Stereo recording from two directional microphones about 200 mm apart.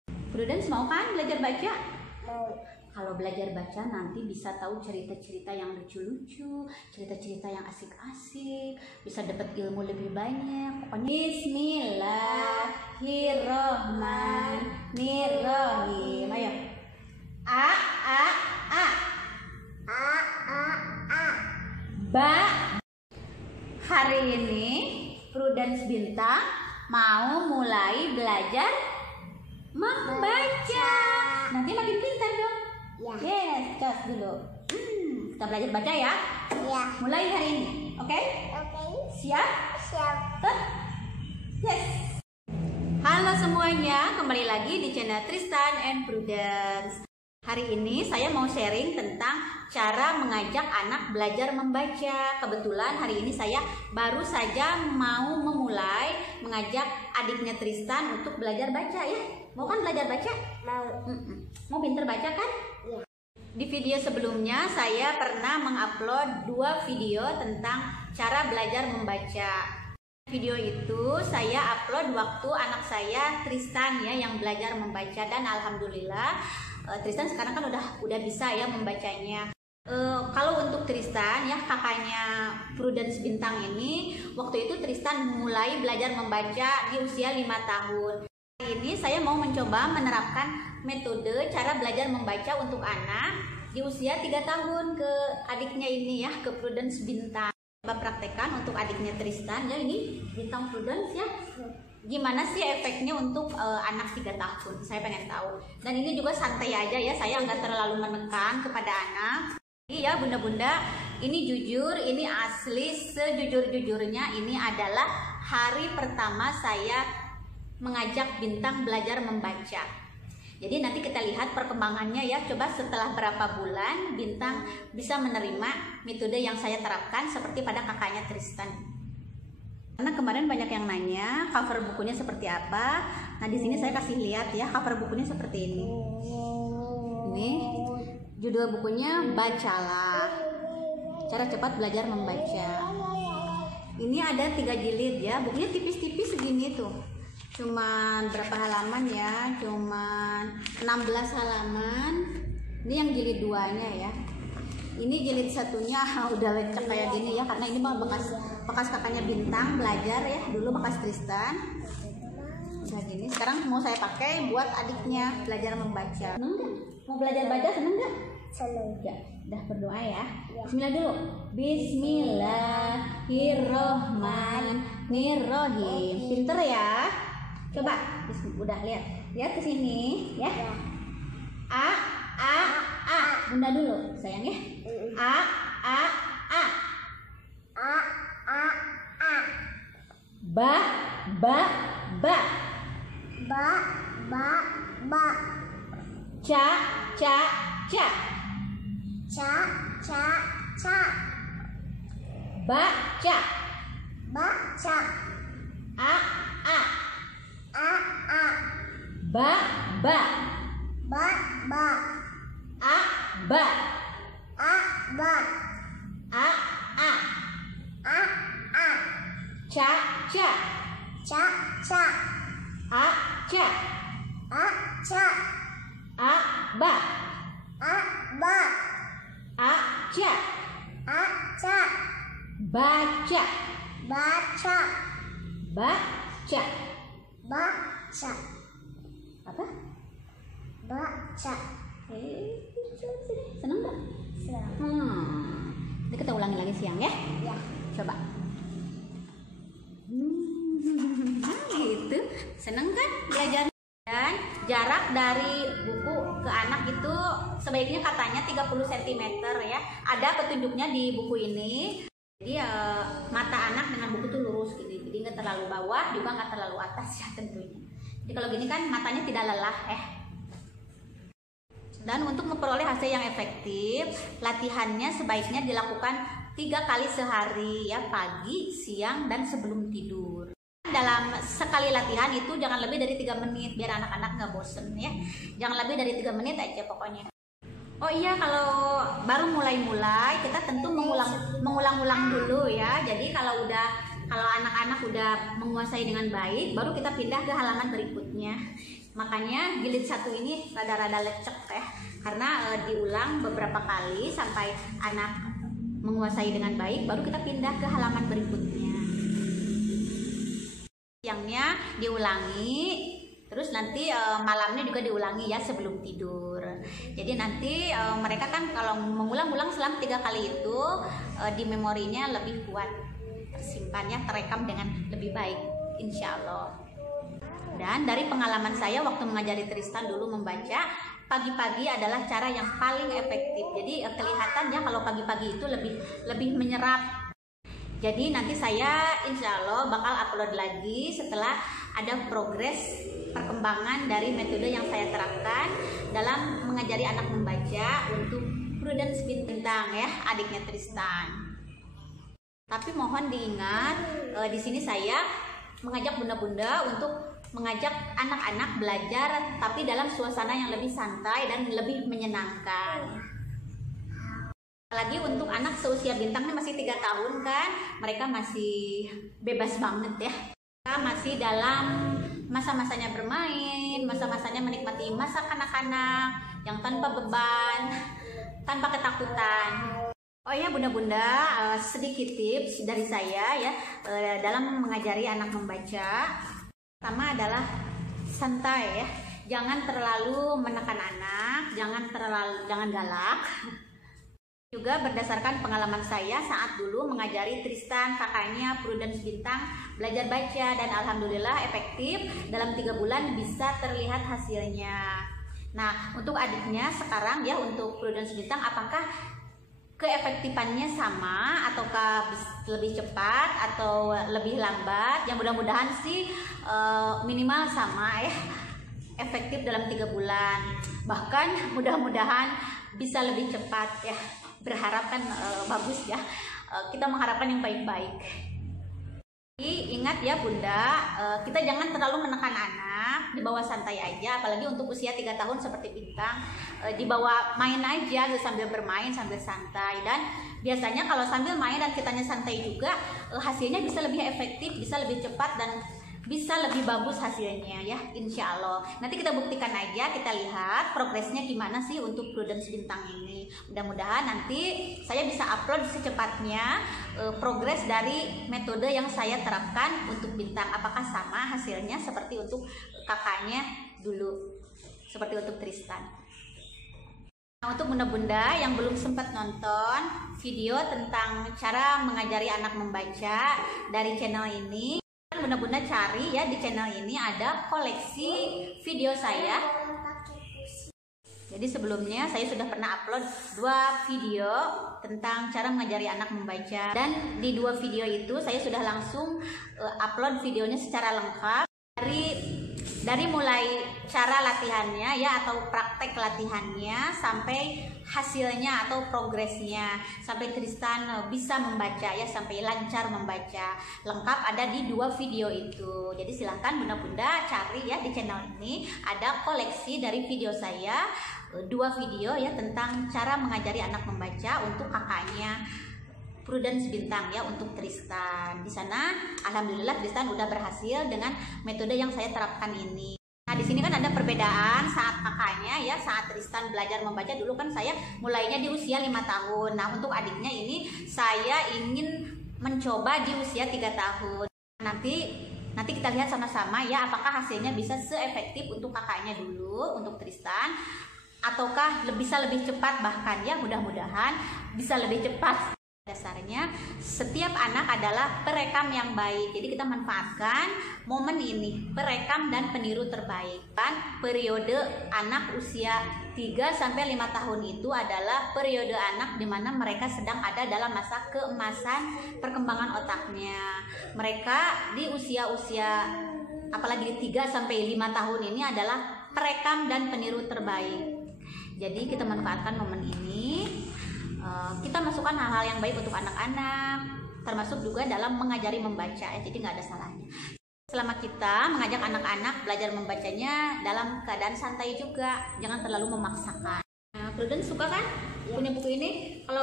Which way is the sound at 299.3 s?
5° right (ahead or behind).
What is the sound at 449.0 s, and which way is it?
A woman's voice, 5° right (ahead or behind).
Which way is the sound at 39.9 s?
5° left (ahead or behind).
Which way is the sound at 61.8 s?
Centre (ahead or behind).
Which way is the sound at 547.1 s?
5° right (ahead or behind).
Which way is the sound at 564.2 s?
10° right (ahead or behind).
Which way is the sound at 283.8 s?
Centre (ahead or behind).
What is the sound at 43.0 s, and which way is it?
A woman's voice, 5° right (ahead or behind).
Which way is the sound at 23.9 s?
15° right (ahead or behind).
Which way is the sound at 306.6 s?
10° right (ahead or behind).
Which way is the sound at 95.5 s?
5° right (ahead or behind).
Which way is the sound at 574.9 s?
5° right (ahead or behind).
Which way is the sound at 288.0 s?
5° right (ahead or behind).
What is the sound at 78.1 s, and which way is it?
A woman's voice, 5° right (ahead or behind).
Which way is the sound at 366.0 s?
5° right (ahead or behind).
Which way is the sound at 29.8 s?
Centre (ahead or behind).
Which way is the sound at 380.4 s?
10° right (ahead or behind).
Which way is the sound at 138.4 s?
20° left (ahead or behind).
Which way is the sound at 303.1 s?
10° right (ahead or behind).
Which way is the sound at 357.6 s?
5° right (ahead or behind).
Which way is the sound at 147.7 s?
15° left (ahead or behind).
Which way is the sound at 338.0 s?
5° right (ahead or behind).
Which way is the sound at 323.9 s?
5° right (ahead or behind).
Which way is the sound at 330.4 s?
5° right (ahead or behind).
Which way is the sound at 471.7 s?
5° right (ahead or behind).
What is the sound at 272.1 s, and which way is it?
A woman's voice, centre (ahead or behind).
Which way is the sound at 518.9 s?
5° right (ahead or behind).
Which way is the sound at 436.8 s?
5° right (ahead or behind).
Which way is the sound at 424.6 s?
5° right (ahead or behind).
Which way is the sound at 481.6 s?
5° right (ahead or behind).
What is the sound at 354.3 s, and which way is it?
A woman's voice, 5° right (ahead or behind).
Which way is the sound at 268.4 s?
5° right (ahead or behind).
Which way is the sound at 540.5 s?
5° right (ahead or behind).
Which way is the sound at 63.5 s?
5° right (ahead or behind).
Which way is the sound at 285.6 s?
5° right (ahead or behind).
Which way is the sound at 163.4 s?
20° left (ahead or behind).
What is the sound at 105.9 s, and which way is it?
A woman's voice, 5° right (ahead or behind).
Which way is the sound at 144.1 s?
10° left (ahead or behind).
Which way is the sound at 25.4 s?
10° right (ahead or behind).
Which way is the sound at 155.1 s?
15° left (ahead or behind).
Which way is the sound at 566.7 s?
5° right (ahead or behind).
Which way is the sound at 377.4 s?
5° right (ahead or behind).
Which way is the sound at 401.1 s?
10° right (ahead or behind).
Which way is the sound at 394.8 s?
10° right (ahead or behind).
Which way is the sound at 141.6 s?
20° left (ahead or behind).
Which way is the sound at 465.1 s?
5° right (ahead or behind).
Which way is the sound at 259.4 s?
5° right (ahead or behind).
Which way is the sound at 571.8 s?
5° right (ahead or behind).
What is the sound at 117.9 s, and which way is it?
A woman's voice, 5° right (ahead or behind).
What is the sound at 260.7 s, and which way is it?
A woman's voice, 10° right (ahead or behind).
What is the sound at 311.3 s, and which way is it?
A woman's voice, 5° right (ahead or behind).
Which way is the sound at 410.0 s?
5° right (ahead or behind).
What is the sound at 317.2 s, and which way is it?
A woman's voice, 5° right (ahead or behind).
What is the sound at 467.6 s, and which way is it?
A woman's voice, 5° right (ahead or behind).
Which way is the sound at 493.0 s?
5° right (ahead or behind).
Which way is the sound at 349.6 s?
Centre (ahead or behind).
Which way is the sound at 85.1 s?
5° right (ahead or behind).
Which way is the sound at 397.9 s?
10° right (ahead or behind).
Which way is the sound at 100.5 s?
5° left (ahead or behind).